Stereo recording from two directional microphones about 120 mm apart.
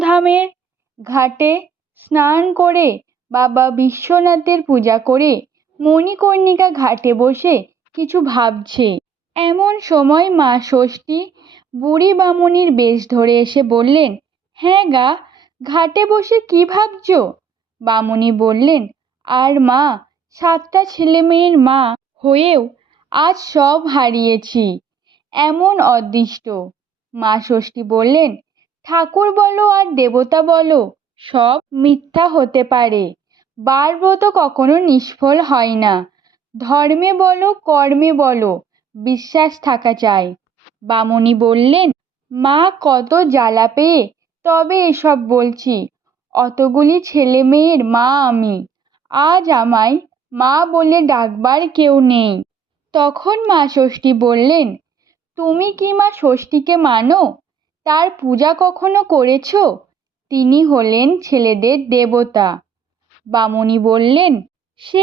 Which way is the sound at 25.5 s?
20° right (ahead or behind).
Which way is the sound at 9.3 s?
50° right (ahead or behind).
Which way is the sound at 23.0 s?
40° right (ahead or behind).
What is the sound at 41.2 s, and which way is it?
A woman's voice, 50° right (ahead or behind).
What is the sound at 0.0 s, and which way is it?
A woman's voice, 10° right (ahead or behind).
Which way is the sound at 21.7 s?
50° right (ahead or behind).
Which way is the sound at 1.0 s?
25° right (ahead or behind).